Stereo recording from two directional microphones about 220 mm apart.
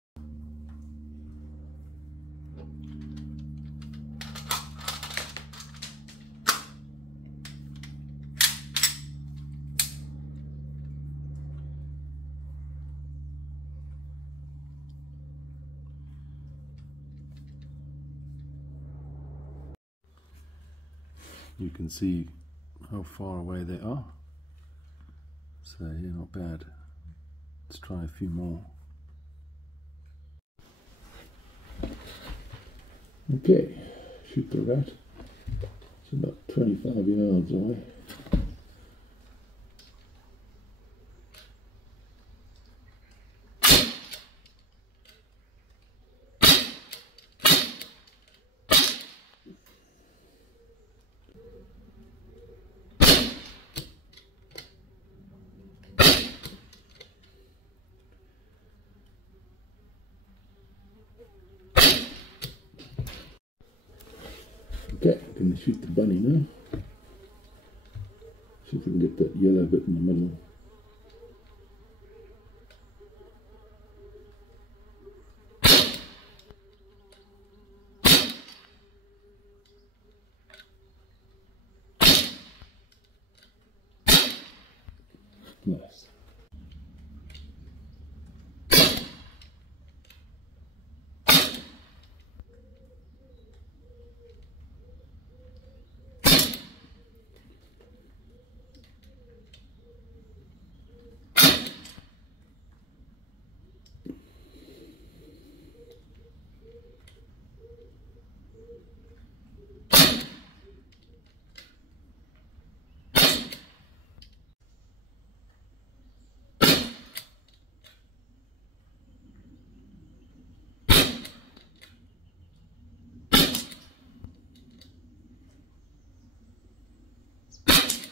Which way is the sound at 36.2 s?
40° left (ahead or behind).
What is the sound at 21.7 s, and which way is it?
Speech, 15° left (ahead or behind).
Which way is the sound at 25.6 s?
20° left (ahead or behind).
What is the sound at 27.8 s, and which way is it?
Speech, 20° left (ahead or behind).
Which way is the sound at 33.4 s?
40° left (ahead or behind).